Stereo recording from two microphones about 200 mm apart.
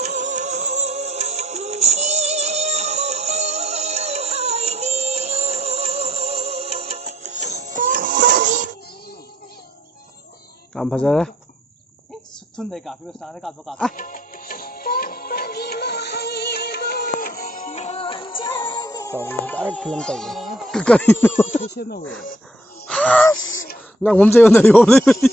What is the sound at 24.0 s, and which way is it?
Speech, 10° left (ahead or behind).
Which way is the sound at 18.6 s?
20° left (ahead or behind).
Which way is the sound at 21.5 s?
35° left (ahead or behind).